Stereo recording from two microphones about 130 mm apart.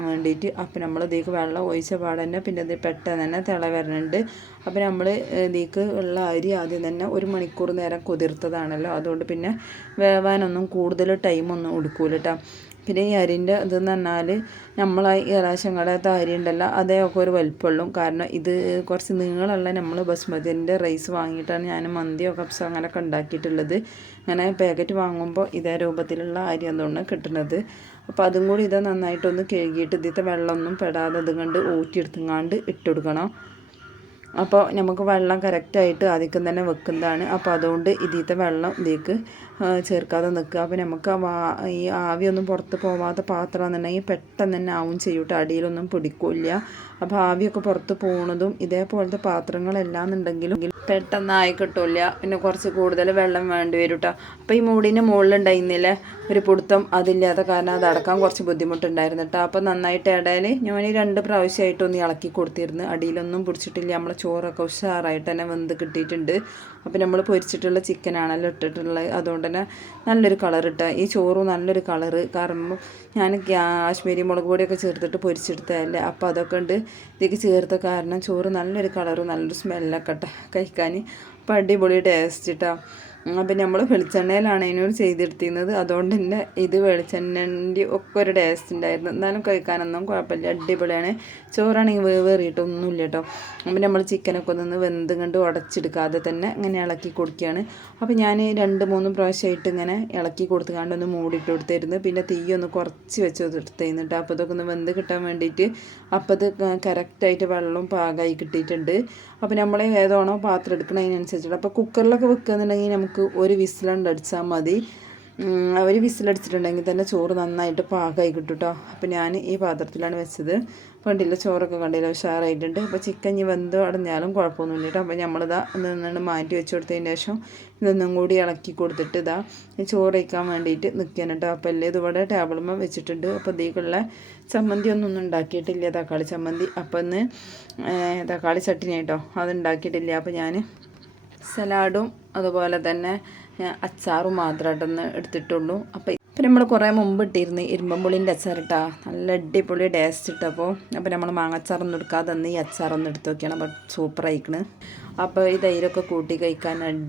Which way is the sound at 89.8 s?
20° right (ahead or behind).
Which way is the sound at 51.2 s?
5° right (ahead or behind).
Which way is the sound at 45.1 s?
20° right (ahead or behind).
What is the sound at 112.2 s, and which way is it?
A woman's voice, 25° right (ahead or behind).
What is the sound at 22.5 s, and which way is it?
A woman's voice, 20° right (ahead or behind).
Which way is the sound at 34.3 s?
15° right (ahead or behind).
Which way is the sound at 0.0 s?
20° right (ahead or behind).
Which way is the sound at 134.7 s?
15° right (ahead or behind).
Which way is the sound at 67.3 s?
20° right (ahead or behind).